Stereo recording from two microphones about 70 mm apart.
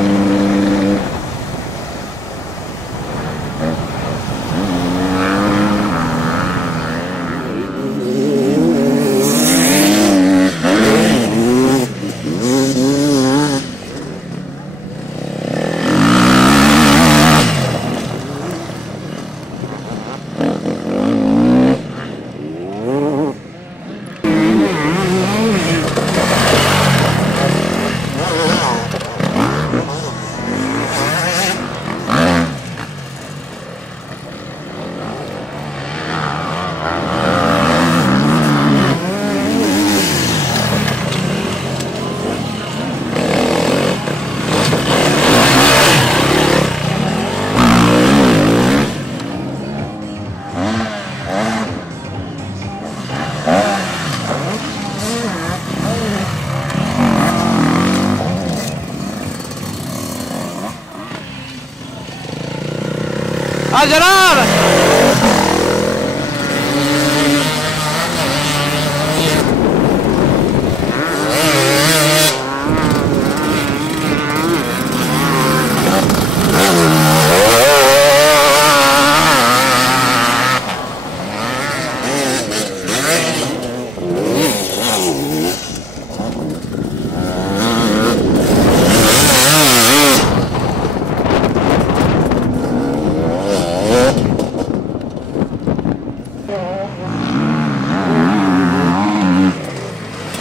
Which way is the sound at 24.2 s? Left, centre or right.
Centre.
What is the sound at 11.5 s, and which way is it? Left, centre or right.
Vehicle, left.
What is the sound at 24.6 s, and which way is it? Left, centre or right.
Vehicle, centre.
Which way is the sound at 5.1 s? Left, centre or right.
Centre.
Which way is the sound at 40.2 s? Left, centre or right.
Left.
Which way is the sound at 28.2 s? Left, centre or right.
Left.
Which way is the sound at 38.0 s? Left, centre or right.
Left.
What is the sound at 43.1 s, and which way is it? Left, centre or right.
Vehicle, centre.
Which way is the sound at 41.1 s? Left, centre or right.
Centre.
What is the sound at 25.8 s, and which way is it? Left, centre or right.
Vehicle, centre.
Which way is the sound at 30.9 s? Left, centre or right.
Left.